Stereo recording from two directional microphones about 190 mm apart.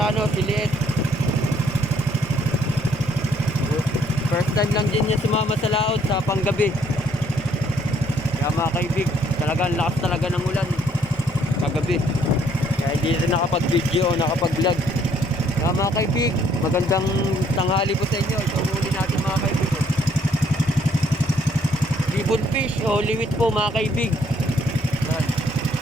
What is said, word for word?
Ano, siliit. First time lang din niya sumama sa laot sa panggabi. Kaya mga kaibig, talagang lakas talaga ng ulan kagabi. Kaya hindi rin nakapag-video o nakapag-vlog. Kaya mga kaibig, magandang tanghali po sa inyo. Ito ang huli natin mga kaibig. Ribbon fish o liwit po mga kaibig.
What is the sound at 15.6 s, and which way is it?
Speech, 15° left (ahead or behind).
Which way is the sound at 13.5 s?
25° left (ahead or behind).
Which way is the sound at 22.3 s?
5° right (ahead or behind).